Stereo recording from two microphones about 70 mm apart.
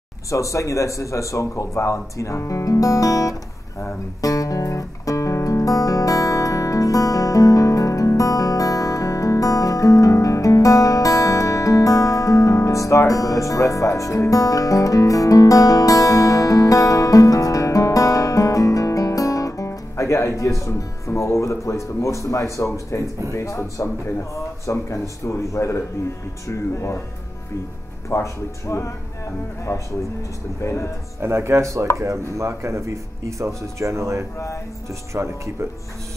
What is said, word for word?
So I'll sing you this. This is a song called Valentina. Um, it started with this riff actually. I get ideas from, from all over the place, but most of my songs tend to be based on some kind of some kind of story, whether it be, be true or be partially true and partially just invented. And I guess like um, my kind of ethos is generally just trying to keep it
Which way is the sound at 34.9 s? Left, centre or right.
Right.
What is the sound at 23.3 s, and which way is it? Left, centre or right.
Speech, left.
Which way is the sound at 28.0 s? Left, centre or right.
Left.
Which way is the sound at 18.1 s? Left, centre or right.
Left.